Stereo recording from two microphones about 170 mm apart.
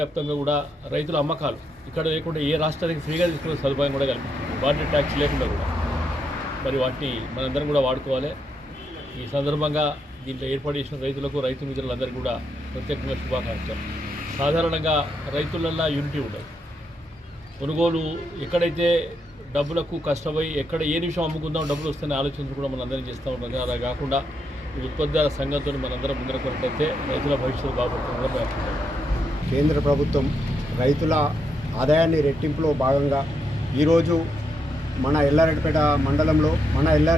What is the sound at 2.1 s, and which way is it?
A man's voice, 5° right (ahead or behind).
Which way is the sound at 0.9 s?
45° right (ahead or behind).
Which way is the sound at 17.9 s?
40° right (ahead or behind).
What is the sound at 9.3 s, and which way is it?
A man's voice, 10° right (ahead or behind).